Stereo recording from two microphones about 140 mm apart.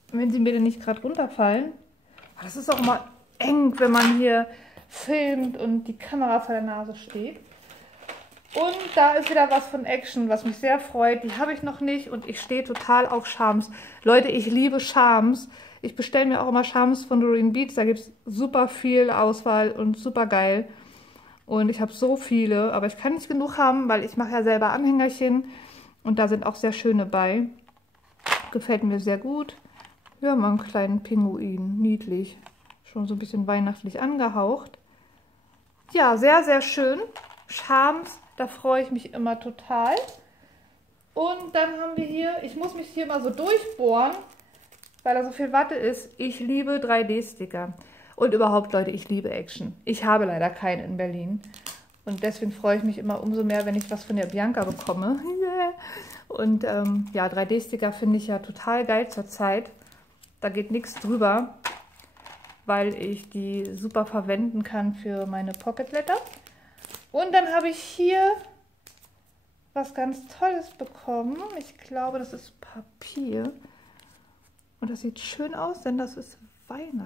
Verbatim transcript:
wenn sie mir denn nicht gerade runterfallen. Das ist auch immer eng, wenn man hier filmt und die Kamera vor der Nase steht. Und da ist wieder was von Action, was mich sehr freut. Die habe ich noch nicht und ich stehe total auf Charms. Leute, ich liebe Charms. Ich bestelle mir auch immer Charms von Doreen Beats. Da gibt es super viel Auswahl und super geil. Und ich habe so viele, aber ich kann nicht genug haben, weil ich mache ja selber Anhängerchen. Und da sind auch sehr schöne bei. Gefällt mir sehr gut. Ja, mal einen kleinen Pinguin. Niedlich. Schon so ein bisschen weihnachtlich angehaucht. Ja, sehr, sehr schön. Charms. Da freue ich mich immer total. Und dann haben wir hier, ich muss mich hier mal so durchbohren, weil da so viel Watte ist. Ich liebe drei D Sticker. Und überhaupt, Leute, ich liebe Action. Ich habe leider keinen in Berlin. Und deswegen freue ich mich immer umso mehr, wenn ich was von der Bianca bekomme. Yeah. Und ähm, ja, drei D Sticker finde ich ja total geil zurzeit. Da geht nichts drüber, weil ich die super verwenden kann für meine Pocket Letter. Und dann habe ich hier was ganz Tolles bekommen. Ich glaube, das ist Papier. Und das sieht schön aus, denn das ist Weihnachten.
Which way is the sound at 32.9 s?
40° left (ahead or behind).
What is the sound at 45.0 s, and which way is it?
A woman's voice, 10° right (ahead or behind).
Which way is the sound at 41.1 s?
35° right (ahead or behind).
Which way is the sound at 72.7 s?
25° left (ahead or behind).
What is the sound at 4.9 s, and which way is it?
Speech, 5° right (ahead or behind).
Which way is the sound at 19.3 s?
35° left (ahead or behind).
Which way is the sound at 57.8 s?
35° left (ahead or behind).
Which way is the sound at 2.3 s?
30° left (ahead or behind).